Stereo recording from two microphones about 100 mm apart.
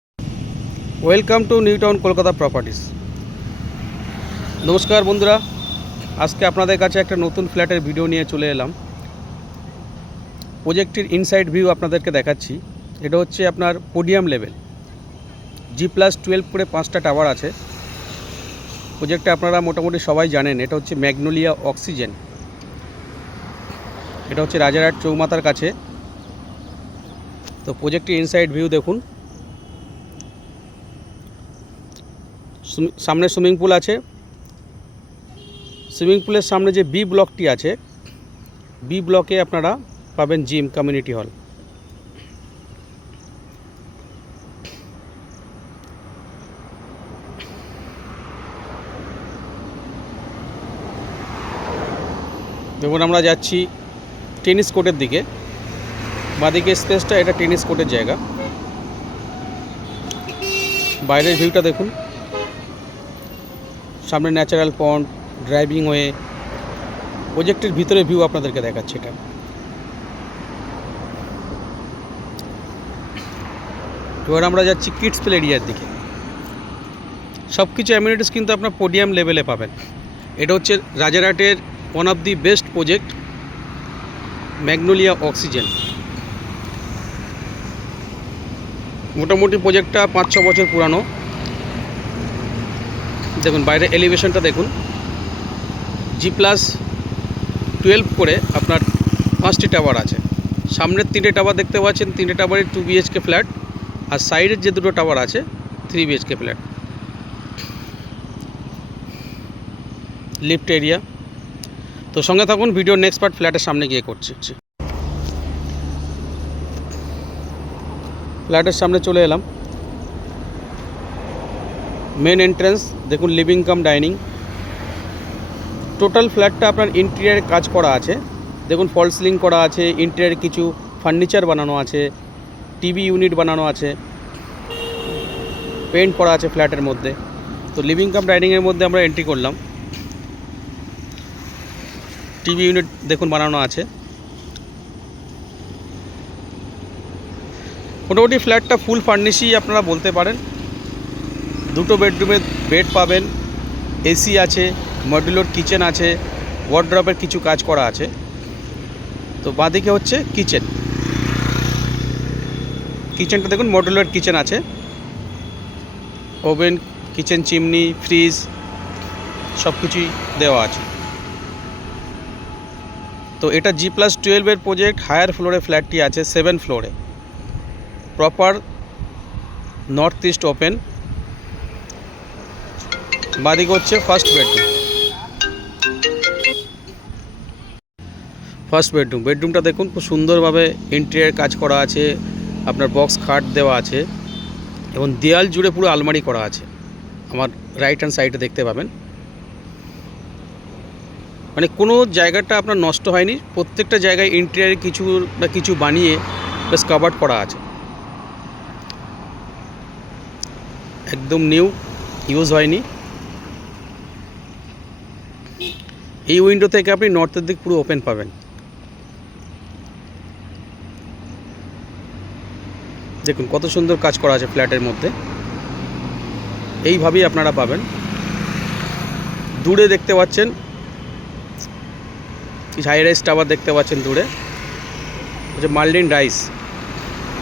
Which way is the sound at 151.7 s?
25° right (ahead or behind).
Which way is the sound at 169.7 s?
20° right (ahead or behind).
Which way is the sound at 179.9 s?
25° right (ahead or behind).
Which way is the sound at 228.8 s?
20° left (ahead or behind).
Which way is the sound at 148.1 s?
10° right (ahead or behind).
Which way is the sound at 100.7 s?
10° right (ahead or behind).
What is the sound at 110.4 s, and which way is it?
Speech, 15° right (ahead or behind).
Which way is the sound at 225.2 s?
10° right (ahead or behind).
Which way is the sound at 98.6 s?
5° right (ahead or behind).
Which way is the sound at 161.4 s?
35° left (ahead or behind).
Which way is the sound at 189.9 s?
30° right (ahead or behind).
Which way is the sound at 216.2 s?
25° right (ahead or behind).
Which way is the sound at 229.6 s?
30° right (ahead or behind).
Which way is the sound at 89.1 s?
10° right (ahead or behind).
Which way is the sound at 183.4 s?
25° right (ahead or behind).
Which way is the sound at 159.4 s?
20° right (ahead or behind).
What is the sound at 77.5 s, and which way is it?
Speech, 10° right (ahead or behind).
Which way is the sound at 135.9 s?
10° right (ahead or behind).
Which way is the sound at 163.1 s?
20° right (ahead or behind).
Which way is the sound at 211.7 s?
30° left (ahead or behind).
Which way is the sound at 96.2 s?
10° right (ahead or behind).